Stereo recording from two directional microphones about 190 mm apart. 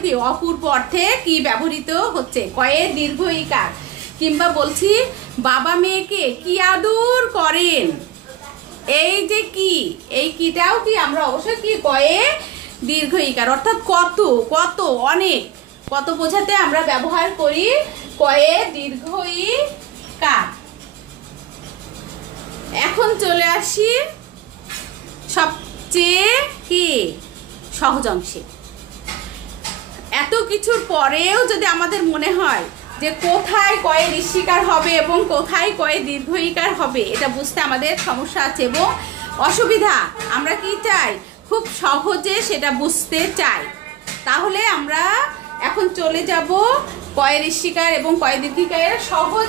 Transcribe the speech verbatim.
অপূর্ব অর্থে কি ব্যবহৃত হচ্ছে? কয়ের দীর্ঘ ইকার। কিংবা বলছি বাবা মেয়েকে কি আদর করেন। এই যে কি, এই কিটাও কি আমরা অবশ্যই কি কয়ে দীর্ঘ ইকার, অর্থাৎ কত, কত, অনেক, কত বোঝাতে আমরা ব্যবহার করি কয়ে দীর্ঘ ইকার। এখন চলে আসি সবচেয়ে কি সহজ অংশে। এত কিছুর পরেও যদি আমাদের মনে হয় যে কোথায় কয়ে ঋষিকার হবে এবং কোথায় কয়ে দীর্ঘ ইকার হবে, এটা বুঝতে আমাদের সমস্যা আছে এবং অসুবিধা, আমরা কি চাই খুব সহজে সেটা বুঝতে চাই। তাহলে আমরা এখন চলে যাব কয়ে ঋষিকার এবং কয়ে দীর্ঘ ইকারের সহজ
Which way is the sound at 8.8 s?
15° right (ahead or behind).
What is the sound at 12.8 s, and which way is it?
A woman's voice, 15° right (ahead or behind).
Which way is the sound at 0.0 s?
15° right (ahead or behind).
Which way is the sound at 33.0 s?
5° right (ahead or behind).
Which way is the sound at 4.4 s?
20° right (ahead or behind).